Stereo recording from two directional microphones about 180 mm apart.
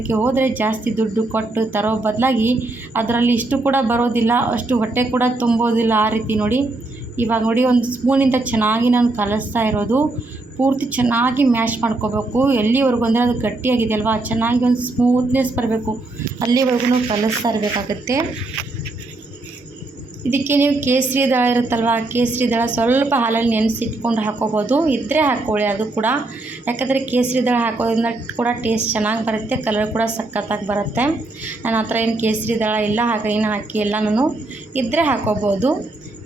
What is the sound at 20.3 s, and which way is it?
A woman's voice, 10° right (ahead or behind).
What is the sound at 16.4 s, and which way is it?
Speech, 20° right (ahead or behind).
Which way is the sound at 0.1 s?
10° right (ahead or behind).